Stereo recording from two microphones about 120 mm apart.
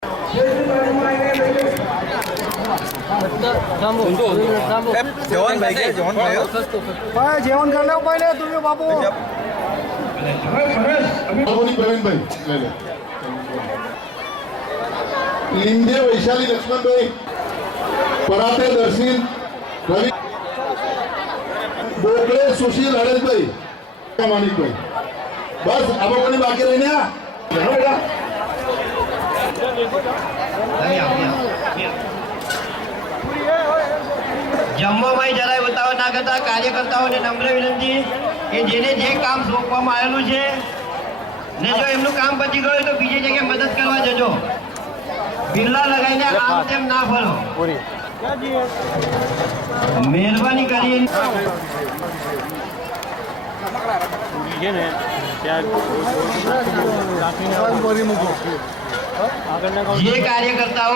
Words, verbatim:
जेवण पाहिजे जेवण पाहिजे जेवण करण्यावर पाहिजे तुम्ही बाबू प्रवीणभाई लिंदे वैशाली लक्ष्मणभाई पराते दर्शीन रवी बोकळे सुशील हळदभाई माणिकभाई बस अब कोणी बाकी रही ना જમવામાં જરાય ઉતાવળ ના કરતા કાર્યકર્તાઓને નમ્ર વિનંતી કે જેને જે કામ સોંપવામાં આવેલું છે ને જો એમનું કામ પતી ગયું તો બીજી જગ્યાએ મદદ કરવા જજો બિરલા લગાવીને આમ તેમ ના ફરો મહેરબાની કરી જે કાર્યકર્તાઓ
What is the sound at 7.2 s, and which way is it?
A man's voice, 30° left (ahead or behind).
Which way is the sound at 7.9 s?
Centre (ahead or behind).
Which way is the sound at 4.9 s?
Centre (ahead or behind).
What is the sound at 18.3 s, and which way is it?
A man's voice, 45° left (ahead or behind).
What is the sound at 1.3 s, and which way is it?
A man's voice, centre (ahead or behind).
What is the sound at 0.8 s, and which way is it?
A man's voice, 25° left (ahead or behind).